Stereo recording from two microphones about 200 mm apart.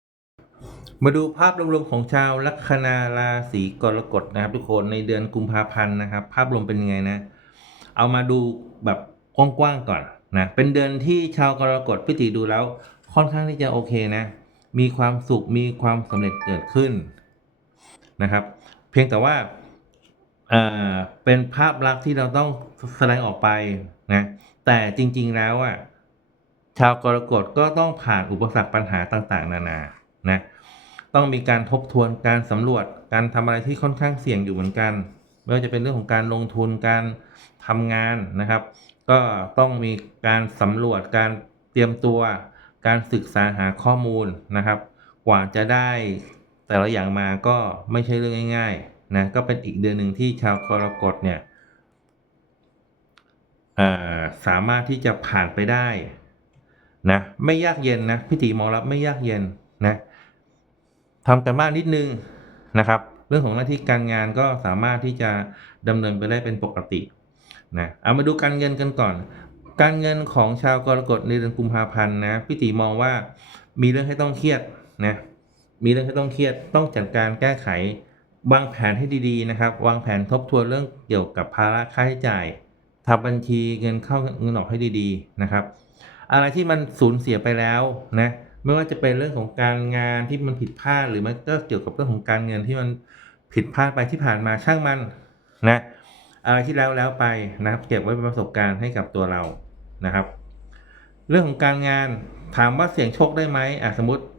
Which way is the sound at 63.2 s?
60° right (ahead or behind).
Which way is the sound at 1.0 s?
60° right (ahead or behind).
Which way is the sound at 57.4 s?
60° right (ahead or behind).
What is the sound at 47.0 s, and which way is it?
Speech, 60° right (ahead or behind).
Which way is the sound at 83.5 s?
60° right (ahead or behind).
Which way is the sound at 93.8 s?
65° right (ahead or behind).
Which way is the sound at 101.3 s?
60° right (ahead or behind).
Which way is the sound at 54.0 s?
60° right (ahead or behind).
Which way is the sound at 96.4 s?
60° right (ahead or behind).